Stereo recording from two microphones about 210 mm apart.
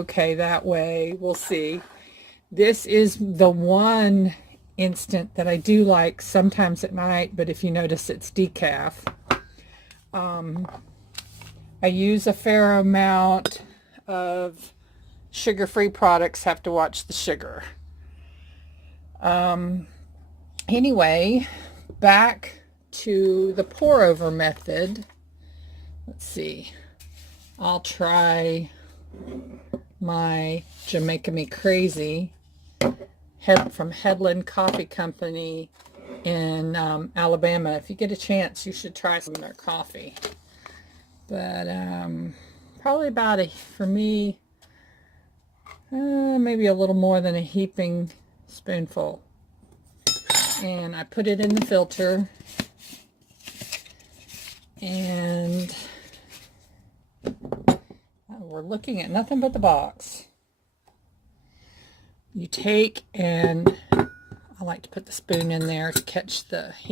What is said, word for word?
okay that way. We'll see. This is the one instant that I do like sometimes at night, but if you notice, it's decaf. Um, I use a fair amount of sugar-free products, have to watch the sugar. Um, anyway, back to the pour-over method. Let's see. I'll try my Jamaica Me Crazy head from Headland Coffee Company in um, Alabama. If you get a chance, you should try some of their coffee. But um, probably about a, for me, uh, maybe a little more than a heaping spoonful. And I put it in the filter. And we're looking at nothing but the box. You take, and I like to put the spoon in there to catch the heat.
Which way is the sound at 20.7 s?
45° left (ahead or behind).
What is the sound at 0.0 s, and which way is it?
Speech, 15° left (ahead or behind).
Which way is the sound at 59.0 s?
45° left (ahead or behind).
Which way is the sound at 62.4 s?
55° left (ahead or behind).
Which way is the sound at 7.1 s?
15° left (ahead or behind).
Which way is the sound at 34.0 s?
60° left (ahead or behind).